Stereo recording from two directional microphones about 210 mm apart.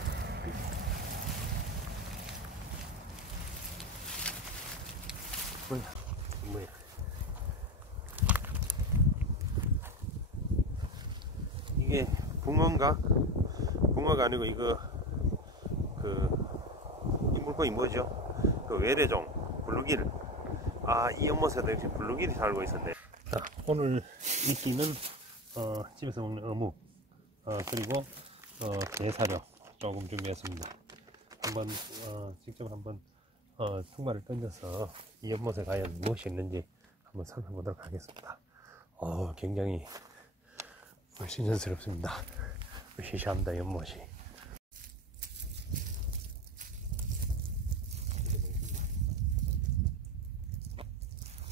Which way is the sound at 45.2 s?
50° right (ahead or behind).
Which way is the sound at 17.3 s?
15° right (ahead or behind).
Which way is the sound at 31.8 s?
25° right (ahead or behind).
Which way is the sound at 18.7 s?
15° right (ahead or behind).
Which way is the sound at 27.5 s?
15° right (ahead or behind).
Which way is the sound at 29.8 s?
30° right (ahead or behind).